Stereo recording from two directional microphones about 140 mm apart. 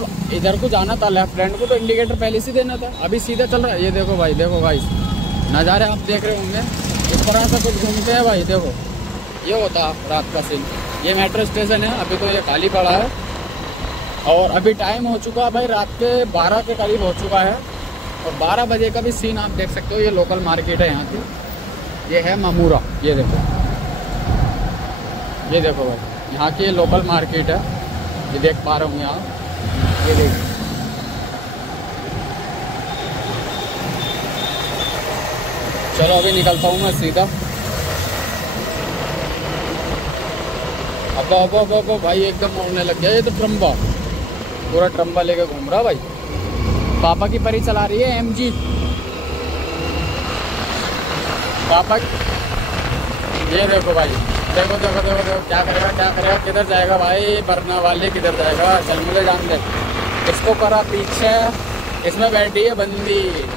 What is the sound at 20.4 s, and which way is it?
Speech, 50° right (ahead or behind).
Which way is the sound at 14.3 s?
50° right (ahead or behind).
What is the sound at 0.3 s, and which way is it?
Speech, 45° right (ahead or behind).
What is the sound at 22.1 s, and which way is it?
Speech, 85° right.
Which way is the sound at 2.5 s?
55° right (ahead or behind).